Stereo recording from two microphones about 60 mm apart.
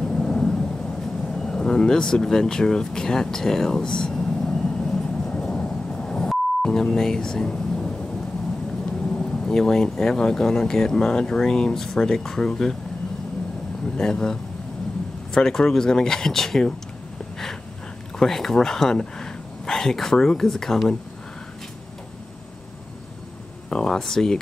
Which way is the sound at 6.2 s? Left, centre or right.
Centre.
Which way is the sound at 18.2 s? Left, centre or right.
Centre.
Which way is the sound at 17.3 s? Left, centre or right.
Centre.